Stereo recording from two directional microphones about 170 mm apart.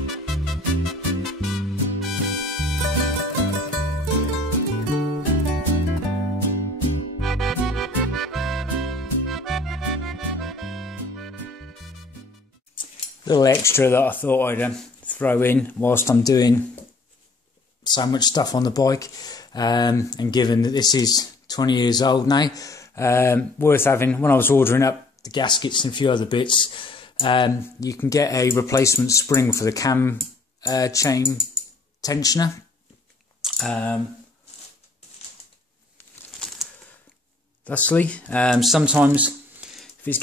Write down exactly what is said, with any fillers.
Little extra that I thought I'd um, throw in whilst I'm doing so much stuff on the bike, um, and given that this is twenty years old now, um, worth having. When I was ordering up the gaskets and a few other bits, um, you can get a replacement spring for the cam uh, chain tensioner. Um, thusly, um, sometimes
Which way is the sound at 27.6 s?
20° left (ahead or behind).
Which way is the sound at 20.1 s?
25° left (ahead or behind).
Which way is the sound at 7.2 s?
Centre (ahead or behind).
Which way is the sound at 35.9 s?
5° left (ahead or behind).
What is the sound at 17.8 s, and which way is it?
Speech, 25° left (ahead or behind).